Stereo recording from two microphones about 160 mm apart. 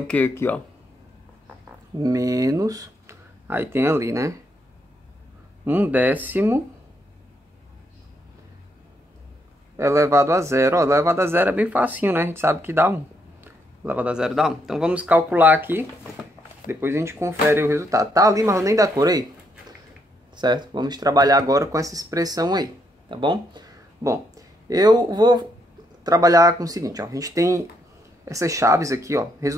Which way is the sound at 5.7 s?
10° right (ahead or behind).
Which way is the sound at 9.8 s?
20° right (ahead or behind).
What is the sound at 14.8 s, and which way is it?
Speech, 10° right (ahead or behind).